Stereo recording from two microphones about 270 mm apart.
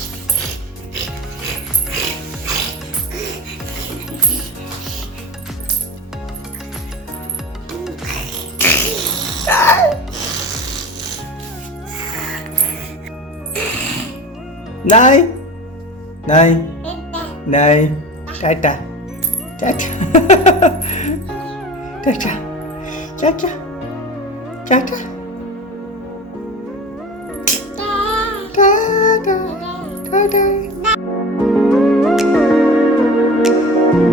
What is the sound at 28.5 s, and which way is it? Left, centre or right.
Child singing, left.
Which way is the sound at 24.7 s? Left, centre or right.
Left.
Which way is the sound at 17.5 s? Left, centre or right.
Left.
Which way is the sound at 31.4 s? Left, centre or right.
Centre.